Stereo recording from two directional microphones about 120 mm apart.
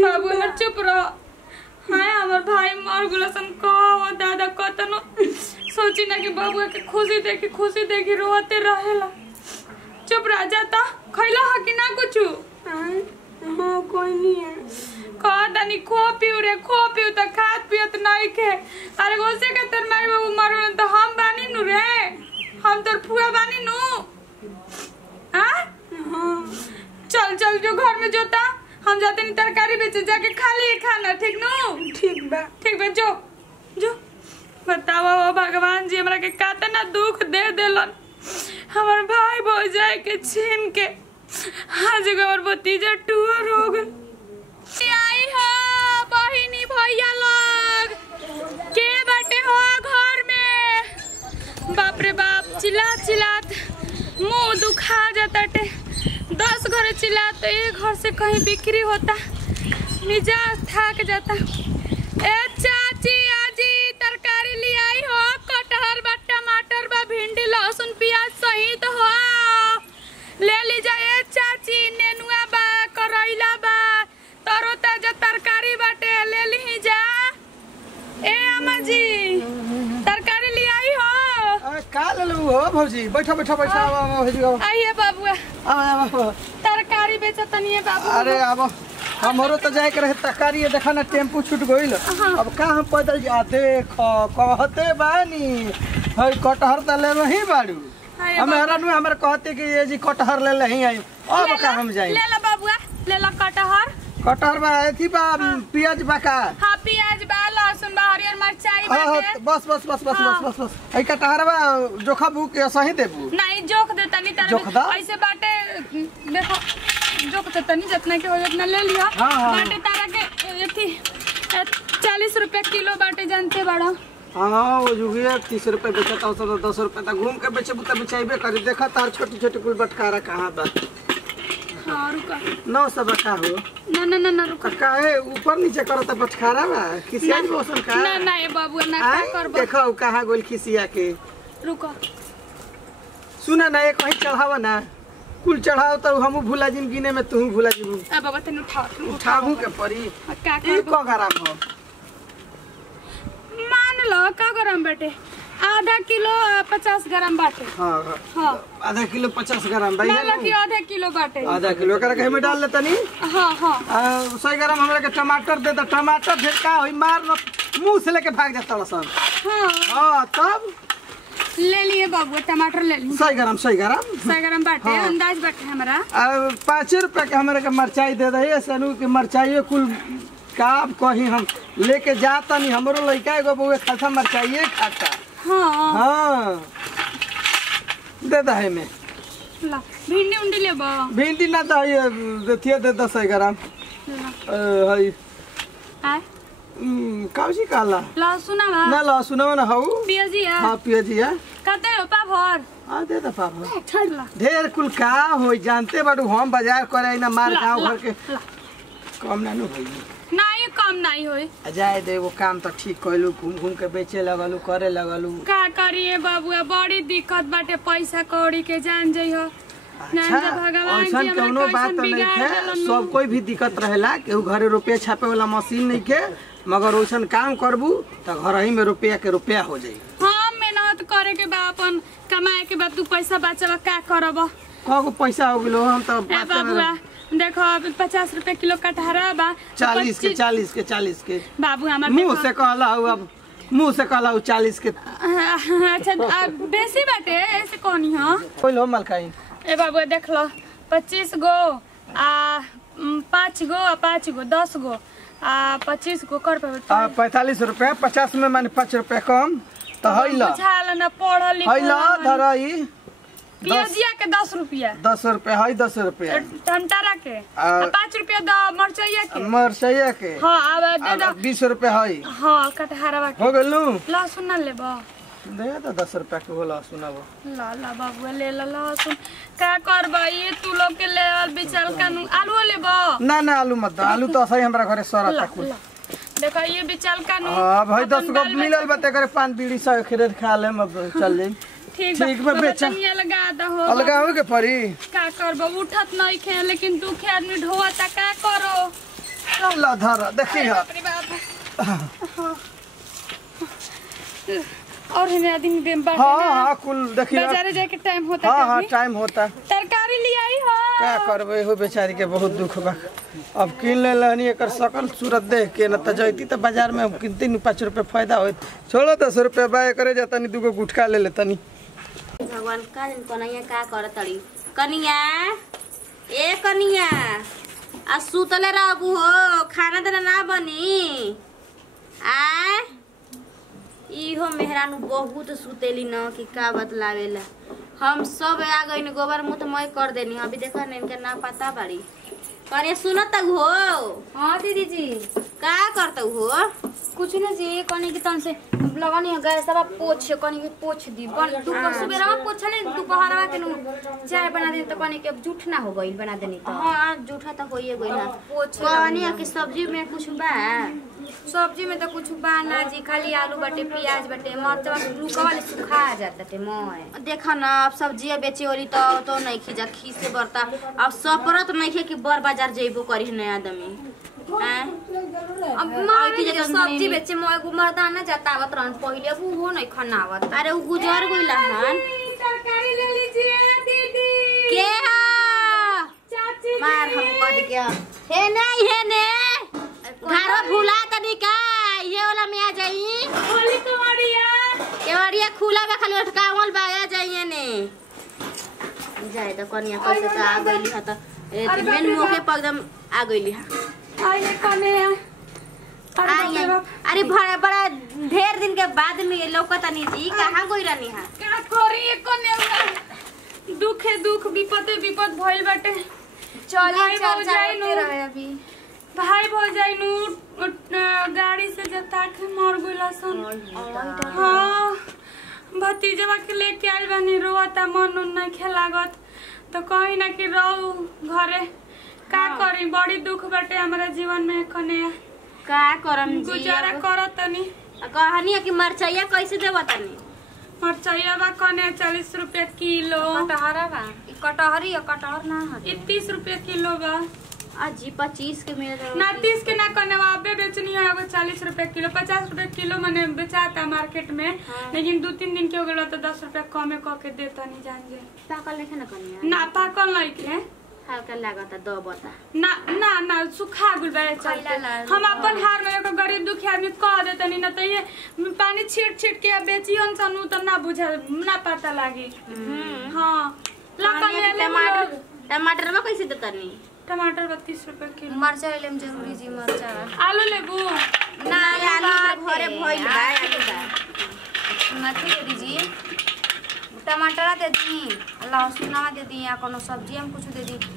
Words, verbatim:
बाबू हमर चुप रहो हाय हमर भाई मर गुलसन कहो दादा कतनो सोची ना कि बाबू के खुशी देखी खुशी देखी रोते रहेला चुप रह जाता खइला ह कि ना कुछ हां कोई नहीं है का दनी खो पियो रे खो पियो त खात पियत नहीं के अरे गोसे के तर माई बाबू मरन त हम बानी नु रे हम तोर फुआ बानी नु हां हां चल चल जो घर में जोता हम जाते नहीं तरकारी बेचे जाके खा लिए खाना ठीक नु ठीक बा ठीक बा जो जो बताओ भगवान जी हमरा के कातना दुख दे देलन हमर भाई भौजाई के छीन के आज हमर भतीजा टूर हो गल आई हो बहिनी भैया लोग के बाटे हो घर में बाप रे बाप चिल्ला चिल्लात मुंह दुखा जाताटे दस घर चिल्लाते एक घर से कहीं बिक्री होता मिजाज थक जाता ए चाची आजी तरकारी ले आई हो कटहर बा टमाटर बा भिंडी लहसुन प्याज सही तो हो ले ली जाए चाची नेनुआ बा करैला बा तरो ताजा तरकारी बाटे ले ली जा ए अम्मा जी तरकारी ले आई हो का ले हो भौजी बैठो बैठो बैठो भौजी आइए बाबूआ आ तरकारी बेचतनी है बाबू अरे अब हमरो तो जाए के रहे तरकारी देखा ना टेम्पू छूट गइल अब का हम पैदल जा देख कहते बानी हई कटहर त ले रही बाड़ू हमरा नु हमर कहते कि ये जी कटहर ले लही आई अब का हम जाई ले ला बाबूआ ले ला कटहर कटहर बा एथी बा प्याज बा का हां प्याज बा लहसुन बा हरियर मिर्चाई बाटे बस बस बस बस बस बस बस ए कटहर बा जोखा बुक सही देबू नहीं जोख देता नहीं तारे ऐसे बाटे देखो जोख देता नहीं जितना के हो जितना ले लिया बाटे तारा के एथी चालीस रुपए किलो बाटे जानते बड़ा हां वो जुगिया तीस रुपए बेचता हो सब दस रुपए तक घूम के बेचबू त बेचैबे करी देखा तार छोटी छोटी कुल बटकारा कहां बा हां रुका नौ सब का हो ना ना ना रुका काहे ऊपर नीचे करत बटकारा बा किसिया मौसम का ना ना ए बाबू ना का करबो देखो कहां गोल खिसिया के रुका सुना ना एक कहीं चढ़ावा ना कुल चढ़ाओ तो हम भूला जिन गिने में तू भूला जिन आ बाबा तने उठा उठाबू के परी का कर को गरम हो मान लो का गरम बेटे आधा किलो पचास ग्राम बाटे हां हां आधा किलो पचास ग्राम भाई ना कि आधा किलो बाटे आधा किलो कर के में डाल लेतनी हां हां सौ ग्राम हमरा के टमाटर दे द टमाटर ढेर का होई मार मुंह से लेके भाग जाता सब हां हां तब ले लिए बाबू टमाटर ले ली सौ ग्राम सौ ग्राम सौ ग्राम बाटे अंदाज बाटे हमरा पाँच रुपए के हमरा के मिर्चाई दे दे सनु के मिर्चाई कुल का कहीं हम लेके जाता नहीं हमरो लइका एगो बउए खासा मिर्चाई खाता हां हां दे दे में ला भिंडी उंडी लेबो भिंडी ना तो ये देथिए दे दस ग्राम ला हई आ काउजी काला लहसुन बा ना लहसुन ना हऊ पियाजिया हां पियाजिया कते पा भर आ दे दे पा भर छोड़ ला ढेर कुल का होई जानते बाडू हम बाजार करे ना मार गांव घर के कम ना नु होई नहीं कम नहीं होई जाए दे वो काम तो ठीक कइलू घूम घूम के बेचे लगलू करे लगलू का करिए बाबूआ बड़ी दिक्कत बाटे पैसा कौड़ी के जान जई हो अच्छा भगवान जी हमरा कोनो बात नहीं है सब कोई भी दिक्कत रहेला केहू घरे रुपया छापे वाला मशीन नहीं के मगर ओसन काम करबू त घर ही में रुपया के रुपया हो जाई हम मेहनत करे के बा अपन कमाए के बाद तू पैसा बचावा का करब कगो पैसा हो गेलो हम त बाबूआ देखो पचास रुपए किलो कटहरा बा चालीस के चालीस के चालीस के बाबू हमर मुंह से कहला अब मुंह से कहला चालीस के अच्छा बेसी बाटे ऐसे कोनी हां कोइलो मलकाई ए बाबू देख लो पच्चीस गो आ पाँच गो आ पाँच गो दस गो आ पच्चीस गो कर पे आ पैंतालीस रुपए पचास में माने पाँच रुपए कम तो हइला बुझाल ना पढ़ल लिखल हइला धरई पियाजिया के दस रुपया दस रुपया है दस रुपया टमाटर के पाँच रुपया द मरचाइया के मरचाइया के हां अब दे बीस रुपया है हां कटहरवा के हो गेलू लहसुन न लेबो दे दे दस रुपया के हो लहसुन अब ला ला बाबू ले ला लहसुन का करबा ये तू लोग के ले बेचाल कानू आलू लेबो ना ना आलू मत आलू तो सही हमरा घरे सरत कुल देखो ये बेचाल कानू हां भाई दस गो मिलल बते करे पान बीड़ी से खरीद खा ले अब चल जाई ठीक ठीक बा बेचा तनिया लगा द हो लगाओ के परी का करबो उठत नहीं खे लेकिन तू खे आदमी ढोता का करो ला धारा देखी हां और हने आदमी बेम बाटे हां हां कुल देखी बाजार जाए के टाइम होता है हां हां टाइम होता तरकारी ले आई हो का करबे हो बेचारी के बहुत दुख बा अब किन ले लहनी एकर सकल सूरत देख के न त जइती त बाजार में किनती न पाँच रुपया फायदा होत छोड़ो दस रुपया बाय करे जातनी दुगो गुटका ले लेतनी भगवान का दिन कन्हैया का करतड़ी कन्हैया ए कन्हैया आ सुतले रहबू हो खाना देना ना बनी आ इहो मेहरानू बहुत सुतेली न कि का बतलावेला हम सब आ गइनी गोबर मुत मय कर देनी अभी देखा न इनका ना पता बाड़ी कन्हैया सुनत हो हां दीदी जी का करत हो कुछ न जी कनी के तन से लगनी गैस सब पोछ कनी के पोछ दी बन तू सुबेरा में पोछले दोपहरवा के चाय बना दे तो कनी के जूठ ना हो गई बना देनी तो हां जूठा तो होइए गई ना पोछ कनी के सब्जी में कुछ बा सब्जी में तो कुछ बा ना जी खाली आलू बाटे प्याज बाटे मरचा रुका वाले सुखा जाता टे मोय देखा ना अब सब्जी बेचे ओरी तो तो नहीं खिजा खीस से बरता अब सपरत नहीं खे कि बर बाजार जेबो करी न आदमी अब मां की जगह सब्जी बेचे मोय गुमरदा ना जातावत रहन पहिले अब हो नहीं खनावत अरे उ गुजर गइला हन तरकारी ले लीजिए दीदी के हा चाची मार हम कद के हे नहीं हे ने घरो भूला तनी का ये वाला में आ जाई खोली तोड़िया केवड़िया खुला बा खाली उठकावल बा आ जाइए ने जाए तो कनिया कैसे त आ गइली ह त ए मेन मोके पगदम आ गइली ह आइले कने अरे अरे बड़ा बड़ा ढेर दिन के बाद में लौकतनी जी कहां गई रहनी है का करी कने दुखे दुख विपदे विपद भइल बाटे चली चल जाते रहे अभी भाई भौजाई नु गाड़ी से जता के मर गइला सन हां भतीजवा के लेके आइल बानी रोता मन न खेलागत तो कहीं ना कि रहू घरे का करी बड़ी दुख बाटे हमरा जीवन में कने का करम जी गुजारा करतनी कहानी कि मरचाइया कैसे देवतनी मरचाइया बा कने चालीस रुपया किलो कटहरा बा ई कटहरी या कटहर ना है ई तीस रुपया किलो बा अजी पच्चीस के मिले ना तीस के ना कने वाबे बेचनी है वो चालीस रुपया किलो पचास रुपया किलो मने बेचाता मार्केट में हाँ। लेकिन दो तीन दिन के हो गेलो तो दस रुपया कमे क के देता नहीं जान जे पाकल नहीं ना कनिया ना पाकल नहीं के हल्का लागता दबता ना ना ना सुखा गुल बारे चलते हम अपन हार में को गरीब दुखी आदमी कह देतनी ना त ये पानी छीट छीट के बेचियन सनु त ना बुझा ना पता लागी हां लकले टमाटर टमाटर में कैसे देतनी टमाटर बत्तीस रुपए किलो मरचा लेम जरूरी जी मरचा आलू लेबू ना आलू घरे भइल बा आलू बा मथी दे दीजी टमाटर दे दी लहसुन दे दी या कोनो सब्जी हम कुछ दे दी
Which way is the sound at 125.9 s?
15° right (ahead or behind).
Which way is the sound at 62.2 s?
Centre (ahead or behind).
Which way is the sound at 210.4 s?
10° right (ahead or behind).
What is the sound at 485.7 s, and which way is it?
Cutlery, 20° right (ahead or behind).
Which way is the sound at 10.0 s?
5° right (ahead or behind).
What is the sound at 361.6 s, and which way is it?
Speech, 15° right (ahead or behind).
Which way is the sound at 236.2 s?
15° right (ahead or behind).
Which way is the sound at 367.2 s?
5° left (ahead or behind).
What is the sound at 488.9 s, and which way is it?
A woman's voice, 5° right (ahead or behind).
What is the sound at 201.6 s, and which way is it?
Speech, 15° right (ahead or behind).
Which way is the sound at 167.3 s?
15° right (ahead or behind).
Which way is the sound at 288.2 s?
10° right (ahead or behind).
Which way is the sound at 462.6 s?
15° right (ahead or behind).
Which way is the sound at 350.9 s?
15° right (ahead or behind).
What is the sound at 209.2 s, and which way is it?
Speech, 5° left (ahead or behind).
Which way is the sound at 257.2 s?
10° left (ahead or behind).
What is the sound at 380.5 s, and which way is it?
Speech, centre (ahead or behind).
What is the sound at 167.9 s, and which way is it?
Speech, 5° left (ahead or behind).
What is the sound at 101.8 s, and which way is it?
Speech, 10° left (ahead or behind).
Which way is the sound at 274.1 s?
10° right (ahead or behind).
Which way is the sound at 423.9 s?
5° right (ahead or behind).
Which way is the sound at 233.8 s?
10° right (ahead or behind).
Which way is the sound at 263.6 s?
15° right (ahead or behind).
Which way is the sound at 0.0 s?
5° right (ahead or behind).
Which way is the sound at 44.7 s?
Centre (ahead or behind).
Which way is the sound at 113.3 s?
10° right (ahead or behind).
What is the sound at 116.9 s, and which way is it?
Speech, centre (ahead or behind).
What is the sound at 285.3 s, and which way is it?
A woman's voice, 10° right (ahead or behind).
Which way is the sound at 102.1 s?
10° right (ahead or behind).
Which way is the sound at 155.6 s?
10° right (ahead or behind).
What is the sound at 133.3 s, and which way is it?
Speech, 20° right (ahead or behind).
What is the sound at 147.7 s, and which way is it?
A woman's voice, 10° right (ahead or behind).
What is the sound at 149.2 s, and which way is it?
Speech, 5° left (ahead or behind).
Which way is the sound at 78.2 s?
Centre (ahead or behind).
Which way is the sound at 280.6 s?
5° right (ahead or behind).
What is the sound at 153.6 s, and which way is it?
Sheep, 10° right (ahead or behind).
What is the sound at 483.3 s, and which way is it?
Speech, 10° right (ahead or behind).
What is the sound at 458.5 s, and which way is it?
A woman's voice, 5° left (ahead or behind).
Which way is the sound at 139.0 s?
10° left (ahead or behind).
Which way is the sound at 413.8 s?
15° right (ahead or behind).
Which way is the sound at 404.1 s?
40° right (ahead or behind).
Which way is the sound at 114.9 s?
15° right (ahead or behind).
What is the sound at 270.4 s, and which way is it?
Speech, 10° right (ahead or behind).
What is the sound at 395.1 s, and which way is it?
Speech, 5° left (ahead or behind).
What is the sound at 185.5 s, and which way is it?
Speech, 15° right (ahead or behind).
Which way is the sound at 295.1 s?
15° right (ahead or behind).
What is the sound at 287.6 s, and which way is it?
Speech, 10° left (ahead or behind).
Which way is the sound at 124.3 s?
5° left (ahead or behind).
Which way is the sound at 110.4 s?
10° left (ahead or behind).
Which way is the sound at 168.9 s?
10° right (ahead or behind).